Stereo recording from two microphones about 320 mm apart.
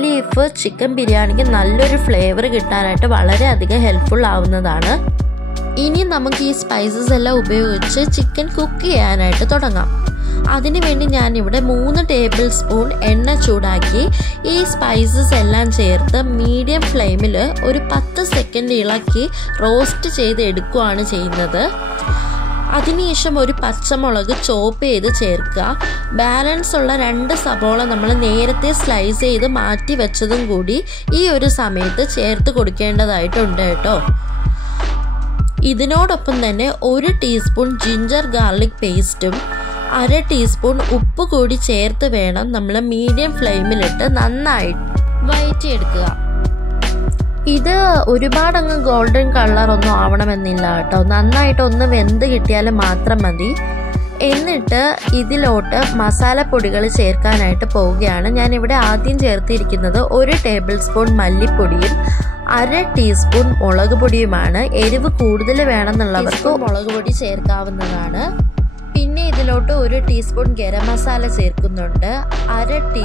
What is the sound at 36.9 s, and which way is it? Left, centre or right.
Speech, centre.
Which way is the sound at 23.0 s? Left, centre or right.
Centre.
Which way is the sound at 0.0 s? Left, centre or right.
Centre.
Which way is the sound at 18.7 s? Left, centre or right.
Centre.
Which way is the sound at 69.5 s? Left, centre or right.
Centre.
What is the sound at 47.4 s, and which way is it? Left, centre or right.
A woman's voice, centre.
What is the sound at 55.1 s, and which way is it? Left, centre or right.
Speech, centre.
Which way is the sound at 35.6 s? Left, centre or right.
Centre.